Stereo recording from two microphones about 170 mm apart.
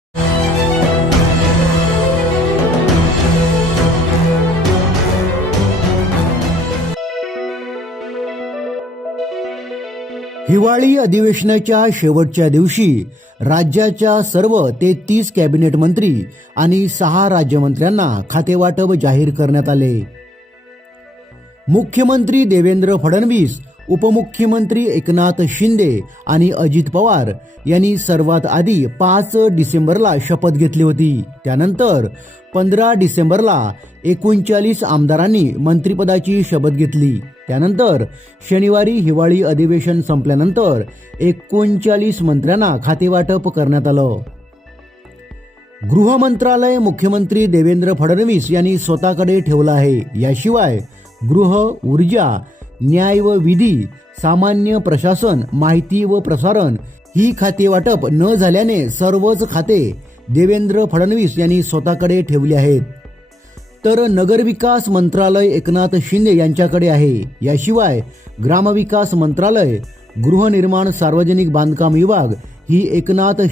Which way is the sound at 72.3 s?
15° right (ahead or behind).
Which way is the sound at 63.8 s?
45° right (ahead or behind).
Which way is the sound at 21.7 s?
50° right (ahead or behind).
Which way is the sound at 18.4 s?
50° right (ahead or behind).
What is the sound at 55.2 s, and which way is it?
Speech, 45° right (ahead or behind).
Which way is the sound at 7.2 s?
Centre (ahead or behind).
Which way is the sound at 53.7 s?
50° right (ahead or behind).